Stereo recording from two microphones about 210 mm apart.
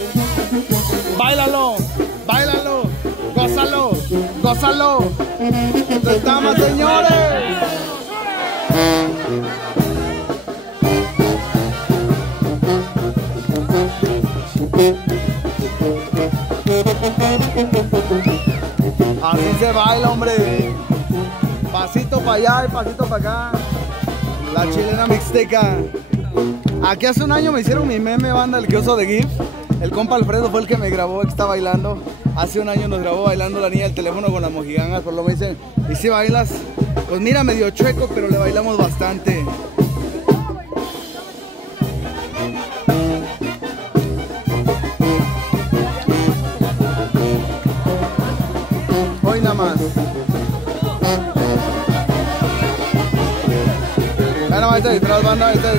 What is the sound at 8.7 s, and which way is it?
Music, 5° right (ahead or behind).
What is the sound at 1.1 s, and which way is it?
Speech, 30° right (ahead or behind).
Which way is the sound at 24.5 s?
35° right (ahead or behind).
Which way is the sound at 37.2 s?
45° right (ahead or behind).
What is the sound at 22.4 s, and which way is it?
Music, 10° right (ahead or behind).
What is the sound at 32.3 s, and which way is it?
Speech, 30° right (ahead or behind).